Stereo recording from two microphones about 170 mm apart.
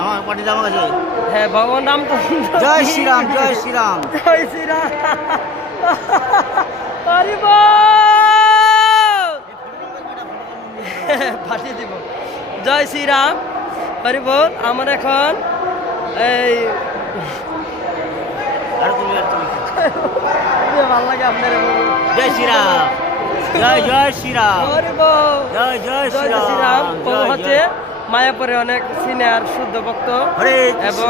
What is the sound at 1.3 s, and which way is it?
A man's voice, 5° left (ahead or behind).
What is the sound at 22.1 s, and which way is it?
Speech, centre (ahead or behind).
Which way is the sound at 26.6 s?
5° left (ahead or behind).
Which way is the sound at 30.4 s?
20° right (ahead or behind).